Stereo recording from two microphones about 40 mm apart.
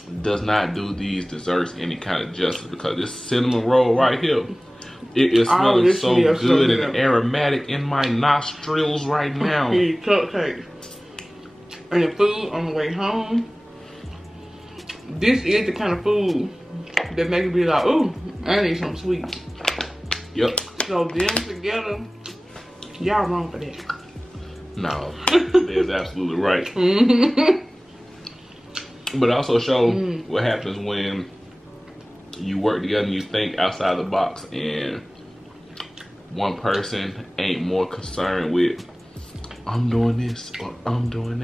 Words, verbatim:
does not do these desserts any kind of justice, because this cinnamon roll right here, it is smelling oh, so good so and aromatic in my nostrils right now. These cupcakes and the food on the way home. This is the kind of food that make you be like, ooh, I need some sweets. Yep. So them together, y'all wrong for that. No, that's absolutely right. Mm-hmm. But it also show mm. what happens when you work together and you think outside the box, and one person ain't more concerned with I'm doing this or I'm doing that.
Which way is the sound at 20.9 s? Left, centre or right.
Centre.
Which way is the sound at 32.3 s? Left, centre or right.
Centre.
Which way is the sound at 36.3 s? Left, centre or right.
Centre.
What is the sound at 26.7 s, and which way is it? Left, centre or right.
Speech, centre.